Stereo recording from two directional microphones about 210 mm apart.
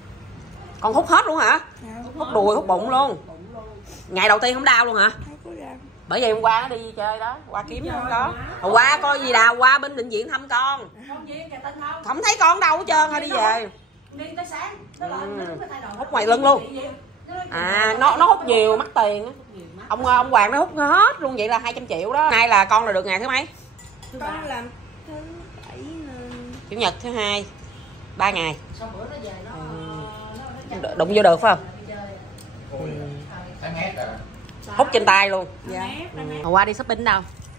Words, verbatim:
Con hút hết luôn hả? Dạ, hút đùi, hút bụng luôn. Ngày đầu tiên không đau luôn hả? Bởi vì hôm qua nó đi chơi đó, qua kiếm nó không có. Hôm qua coi gì đào qua bên bệnh viện thăm con. Không thấy con đâu hết trơn, thôi đi về. Hút ngoài lưng luôn. À, nó nó hút nhiều, mắc tiền á. Ông ông Hoàng nó hút hết luôn, vậy là hai trăm triệu đó. Nay là con là được ngày thứ mấy? Con làm thứ bảy, chủ nhật thứ hai, ba ngày. Ừ. Đụng vô được phải không? Ừ. Hút trên tay luôn. Dạ. Ừ. Hôm qua đi shopping đâu?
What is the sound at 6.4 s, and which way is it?
A woman's voice, 5° right (ahead or behind).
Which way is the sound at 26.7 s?
Centre (ahead or behind).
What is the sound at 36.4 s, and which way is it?
A woman's voice, 20° right (ahead or behind).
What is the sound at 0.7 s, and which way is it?
A woman's voice, 15° left (ahead or behind).